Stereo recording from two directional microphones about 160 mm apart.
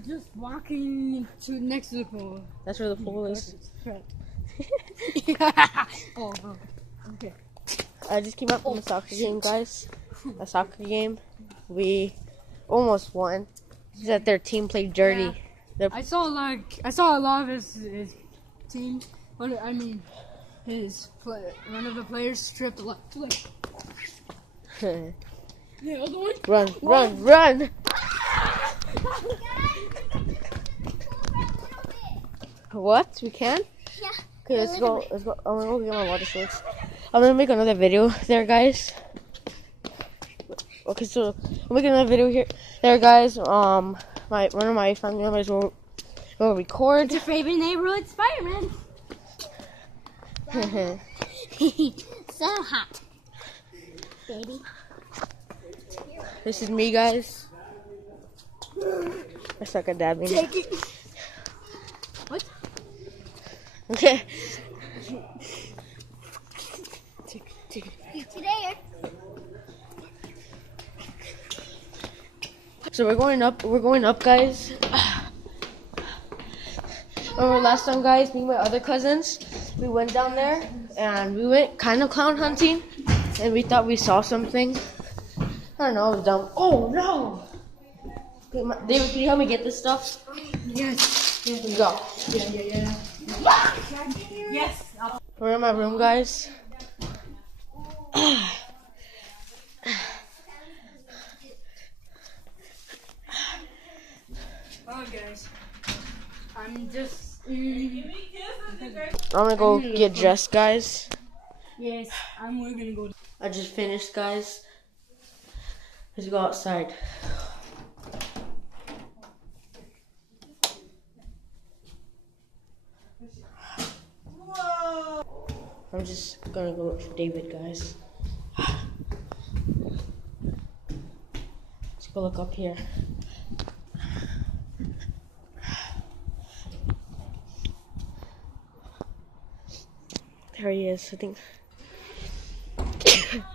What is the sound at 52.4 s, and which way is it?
Speech, 30° right (ahead or behind).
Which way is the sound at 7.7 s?
15° right (ahead or behind).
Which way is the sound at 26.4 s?
15° right (ahead or behind).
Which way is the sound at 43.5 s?
10° right (ahead or behind).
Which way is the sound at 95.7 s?
15° right (ahead or behind).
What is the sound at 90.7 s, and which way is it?
A woman's voice, 15° left (ahead or behind).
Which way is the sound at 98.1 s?
15° right (ahead or behind).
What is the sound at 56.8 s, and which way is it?
A woman's voice, 5° left (ahead or behind).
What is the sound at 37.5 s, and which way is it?
Speech, 5° left (ahead or behind).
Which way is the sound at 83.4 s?
10° right (ahead or behind).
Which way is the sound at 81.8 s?
5° right (ahead or behind).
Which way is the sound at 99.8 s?
5° right (ahead or behind).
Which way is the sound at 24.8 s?
10° right (ahead or behind).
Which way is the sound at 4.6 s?
15° right (ahead or behind).